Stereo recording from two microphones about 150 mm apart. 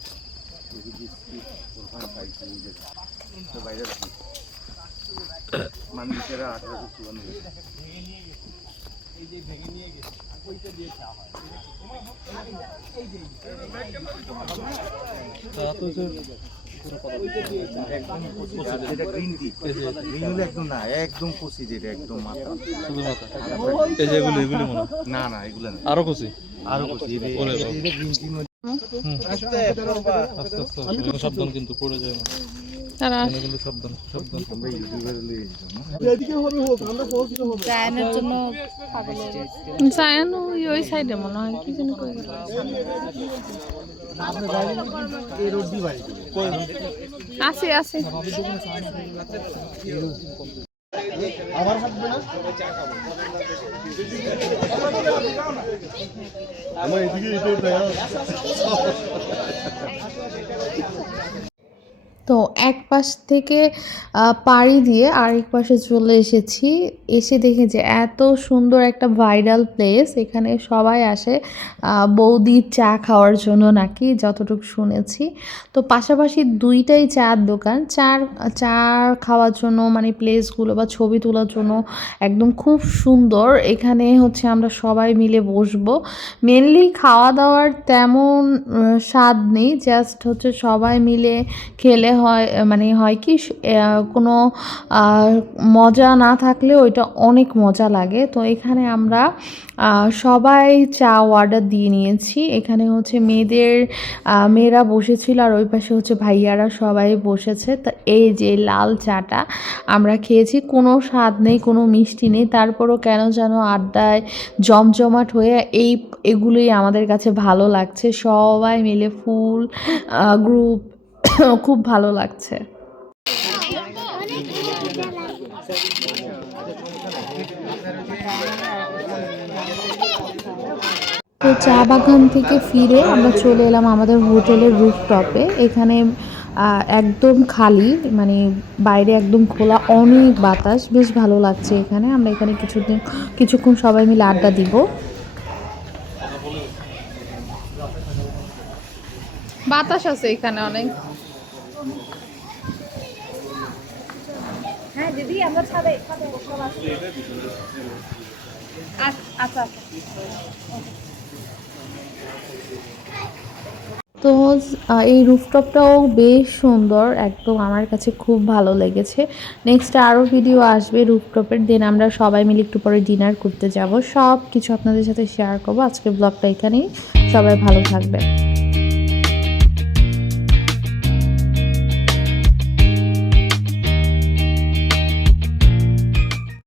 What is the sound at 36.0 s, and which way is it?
Speech, 25° left (ahead or behind).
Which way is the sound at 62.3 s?
30° left (ahead or behind).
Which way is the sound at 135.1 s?
20° left (ahead or behind).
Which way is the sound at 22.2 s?
15° left (ahead or behind).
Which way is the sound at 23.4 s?
10° left (ahead or behind).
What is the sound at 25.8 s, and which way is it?
A man's voice, 10° right (ahead or behind).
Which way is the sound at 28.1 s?
35° left (ahead or behind).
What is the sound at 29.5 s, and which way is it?
Speech, 90° left.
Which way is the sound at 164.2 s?
25° left (ahead or behind).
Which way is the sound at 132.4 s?
25° left (ahead or behind).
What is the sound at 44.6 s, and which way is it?
Speech, 20° right (ahead or behind).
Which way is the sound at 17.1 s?
80° right.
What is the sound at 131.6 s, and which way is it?
Speech, 45° left (ahead or behind).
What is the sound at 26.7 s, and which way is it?
Speech, 45° right (ahead or behind).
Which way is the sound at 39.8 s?
Centre (ahead or behind).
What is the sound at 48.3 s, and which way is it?
A man's voice, 45° left (ahead or behind).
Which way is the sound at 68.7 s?
20° left (ahead or behind).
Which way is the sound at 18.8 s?
25° left (ahead or behind).